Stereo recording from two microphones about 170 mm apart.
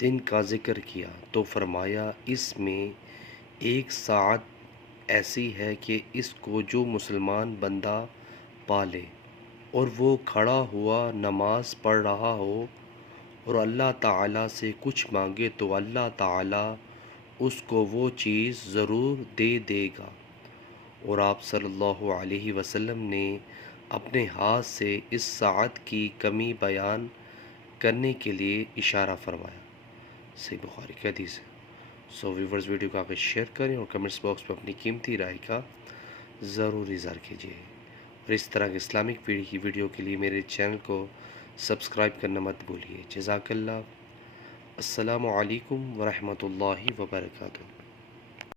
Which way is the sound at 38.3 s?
45° left (ahead or behind).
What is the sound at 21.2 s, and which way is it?
Speech, 40° left (ahead or behind).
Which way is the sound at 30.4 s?
40° left (ahead or behind).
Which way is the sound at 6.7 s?
40° left (ahead or behind).